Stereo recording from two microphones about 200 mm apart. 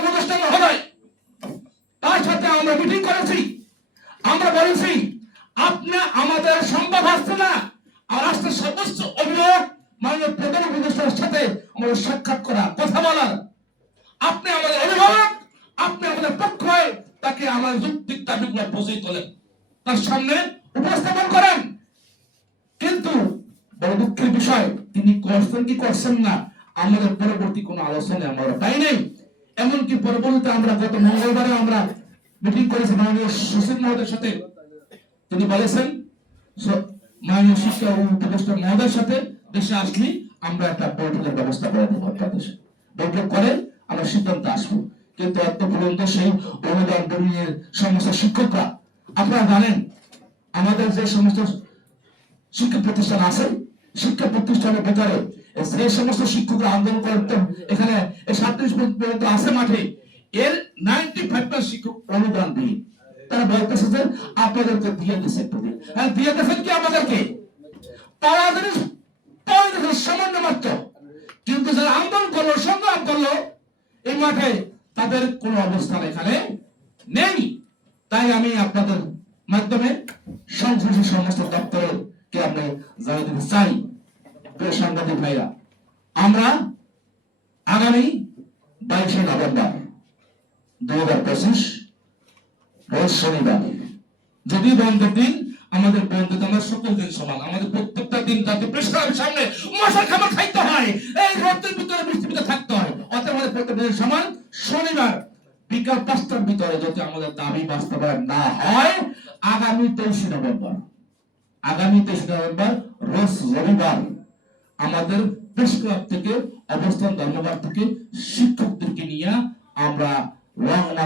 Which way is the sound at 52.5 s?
55° left (ahead or behind).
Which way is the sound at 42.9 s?
55° left (ahead or behind).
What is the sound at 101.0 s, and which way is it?
Music, 55° left (ahead or behind).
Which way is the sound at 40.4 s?
55° left (ahead or behind).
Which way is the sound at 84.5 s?
55° left (ahead or behind).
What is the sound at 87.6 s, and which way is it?
A man's voice, 55° left (ahead or behind).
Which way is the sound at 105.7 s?
55° left (ahead or behind).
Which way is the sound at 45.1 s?
55° left (ahead or behind).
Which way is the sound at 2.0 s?
55° left (ahead or behind).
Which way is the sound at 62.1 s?
55° left (ahead or behind).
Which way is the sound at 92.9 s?
55° left (ahead or behind).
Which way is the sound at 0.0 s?
55° left (ahead or behind).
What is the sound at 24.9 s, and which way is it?
A man's voice, 55° left (ahead or behind).